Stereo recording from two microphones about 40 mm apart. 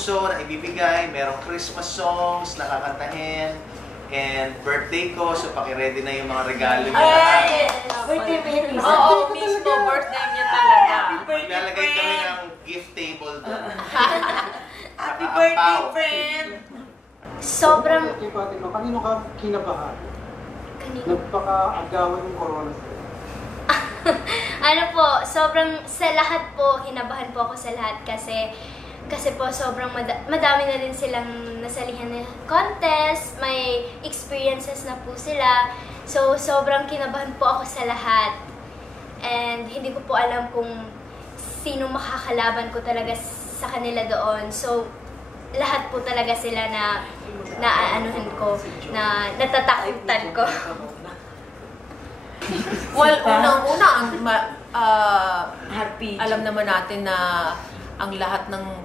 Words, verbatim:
So, na ibibigay, merong Christmas songs na kakantahin, and birthday ko, so paki-ready na yung mga regalo niya. Ay, yes! Birthday mo. Oo, mismo, birthday niya talaga. Maglalagay kami ng gift table doon. Happy birthday, friend! Sobrang... Kanino ka kinabahan? Kanino? Nagpaka-agawan yung corona. Ano po, sobrang sa lahat po, kinabahan po ako sa lahat kasi Kasi po, sobrang mada madami na din silang nasalihan na contest, may experiences na po sila. So, sobrang kinabahan po ako sa lahat. And hindi ko po alam kung sino makakalaban ko talaga sa kanila doon. So, lahat po talaga sila na naaanuhan ko, na natatakutan ko. Well, unang-una, uh, happy. Alam naman natin na ang lahat ng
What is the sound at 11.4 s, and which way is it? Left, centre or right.
Speech, centre.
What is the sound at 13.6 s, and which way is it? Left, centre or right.
Speech, centre.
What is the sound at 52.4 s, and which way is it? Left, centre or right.
A woman's voice, centre.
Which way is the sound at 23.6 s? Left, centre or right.
Centre.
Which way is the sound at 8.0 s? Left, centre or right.
Centre.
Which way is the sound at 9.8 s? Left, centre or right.
Centre.